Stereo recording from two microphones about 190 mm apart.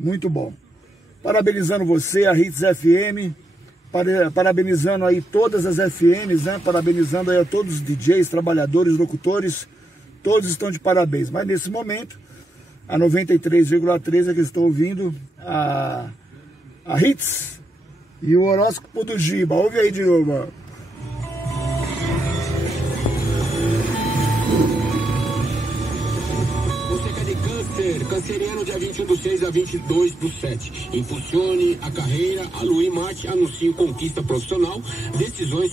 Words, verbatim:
Muito bom. Parabenizando você, a Hits F M, parabenizando aí todas as F Ms, né? Parabenizando aí a todos os D Js, trabalhadores, locutores, todos estão de parabéns. Mas nesse momento, a noventa e três vírgula três é que estou ouvindo a, a Hits e o horóscopo do Giba. Ouve aí de novo. Canceriano, dia vinte e um do seis a vinte e dois do sete. Impulsione a carreira, a Lua e Marte anunciam conquista profissional, decisões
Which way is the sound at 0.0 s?
20° left (ahead or behind).